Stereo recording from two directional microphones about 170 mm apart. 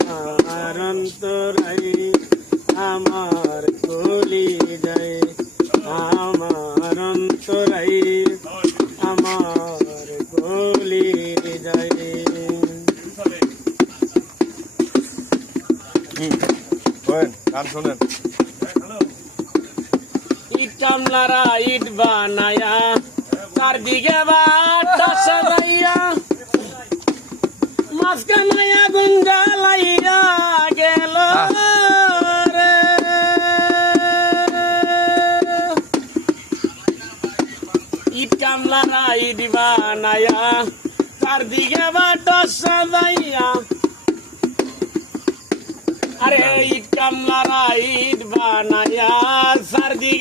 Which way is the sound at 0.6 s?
20° left (ahead or behind).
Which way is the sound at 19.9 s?
5° left (ahead or behind).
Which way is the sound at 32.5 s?
20° left (ahead or behind).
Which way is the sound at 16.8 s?
10° left (ahead or behind).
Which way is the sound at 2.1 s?
5° left (ahead or behind).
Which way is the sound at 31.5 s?
35° left (ahead or behind).